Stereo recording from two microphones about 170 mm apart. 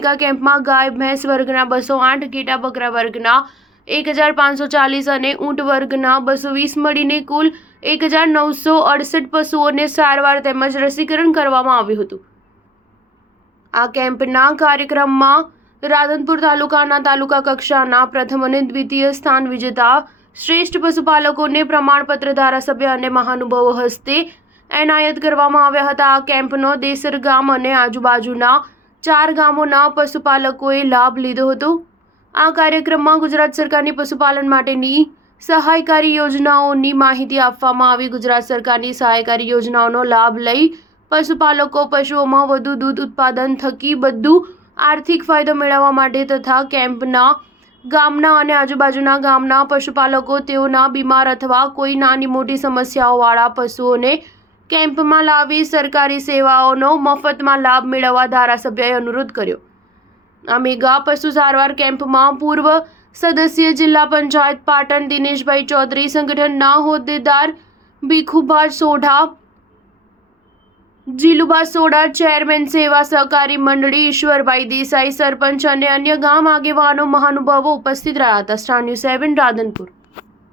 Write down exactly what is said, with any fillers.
કેમ્પમાં ગાય ભેંસ વર્ગના બસો આઠ, ઘેટા બકરા વર્ગના એક હજાર પાંચસો ચાલીસ અને ઊંટ વર્ગના બસો વીસ મળીને કુલ એક હજાર નવસો અડસઠ પશુઓને સારવાર તેમજ રસીકરણ કરવામાં આવ્યું હતું। આ કેમ્પના કાર્યક્રમમાં રાધનપુર તાલુકાના તાલુકા કક્ષાના પ્રથમ અને દ્વિતીય સ્થાન વિજેતા શ્રેષ્ઠ પશુપાલકોને પ્રમાણપત્ર ધારાસભ્ય અને મહાનુભાવો હસ્તે એનાયત કરવામાં આવ્યા હતા। આ કેમ્પનો દેસર ગામ અને આજુબાજુના ચાર ગામોના પશુપાલકોએ લાભ લીધો હતો। આ કાર્યક્રમમાં ગુજરાત સરકારની પશુપાલન માટેની સહાયકારી યોજનાઓની માહિતી આપવામાં આવી। ગુજરાત સરકારની સહાયકારી યોજનાઓનો લાભ લઈ પશુપાલકો પશુઓમાં વધુ દૂધ ઉત્પાદન થકી બધું આર્થિક ફાયદો મેળવવા માટે તથા કેમ્પના ગામના અને આજુબાજુના ગામના પશુપાલકો તેઓના બીમાર અથવા કોઈ નાની મોટી સમસ્યાઓવાળા પશુઓને કેમ્પમાં લાવી સરકારી સેવાઓનો મફતમાં લાભ મેળવવા ધારાસભ્યએ અનુરોધ કર્યો। આ મેગા પશુ સારવાર કેમ્પમાં પૂર્વ સદસ્ય જિલ્લા પંચાયત પાટણ દિનેશભાઈ ચૌધરી, સંગઠનના હોદ્દેદાર ભીખુભા સોઢા, જીલુભા સોઢા, ચેરમેન સેવા સહકારી મંડળી ઈશ્વરભાઈ દેસાઈ, સરપંચ અને અન્ય ગામ આગેવાનો મહાનુભાવો ઉપસ્થિત રહ્યા હતા। સ્ટાર ન્યૂઝ સેવન રાધનપુર।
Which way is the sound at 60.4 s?
20° right (ahead or behind).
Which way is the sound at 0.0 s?
20° right (ahead or behind).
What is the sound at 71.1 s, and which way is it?
A woman's voice, 15° right (ahead or behind).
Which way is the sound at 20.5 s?
10° right (ahead or behind).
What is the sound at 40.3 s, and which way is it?
A woman's voice, 20° right (ahead or behind).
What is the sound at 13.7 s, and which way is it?
Speech, 15° right (ahead or behind).